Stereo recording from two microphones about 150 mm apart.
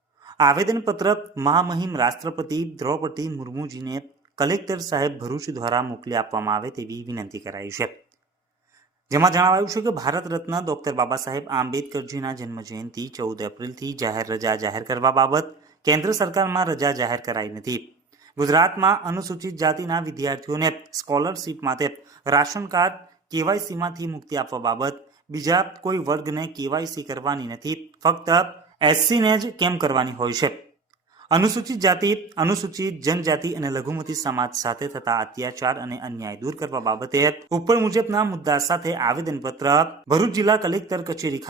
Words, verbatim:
આવેદનપત્ર મહામહિમ રાષ્ટ્રપતિ દ્રૌપદી મુર્મુજીને કલેક્ટર સાહેબ ભરૂચ દ્વારા મોકલી આપવામાં આવે તેવી વિનંતી કરાઈ છે, જેમાં જણાવાયું છે કે ભારત રત્ન ડોક્ટર બાબા સાહેબ આંબેડકરજીના જન્મજયંતિ ચૌદ એપ્રિલથી જાહેર રજા જાહેર કરવા બાબત કેન્દ્ર સરકારમાં રજા જાહેર કરાઈ નથી. ગુજરાતમાં અનુસૂચિત જાતિના વિદ્યાર્થીઓને સ્કોલરશીપ માટે રાશન કાર્ડ કેવાયસીમાંથી મુક્તિ આપવા બાબત બીજા કોઈ વર્ગને કેવાયસી કરવાની નથી, ફક્ત એસસીને જ કેમ કરવાની હોય છે. અનુસૂચિત જાતિ, અનુસૂચિત જનજાતિ અને લઘુમતી સમાજ સાથે થતા અત્યાચાર અને અન્યાય દૂર કરવા બાબતે ઉપર મુજબના મુદ્દા સાથે આવેદનપત્ર ભરૂચ જિલ્લા કલેક્ટર કચેરી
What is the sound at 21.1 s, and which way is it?
A man's voice, 25° right (ahead or behind).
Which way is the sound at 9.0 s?
20° right (ahead or behind).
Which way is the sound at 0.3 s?
25° right (ahead or behind).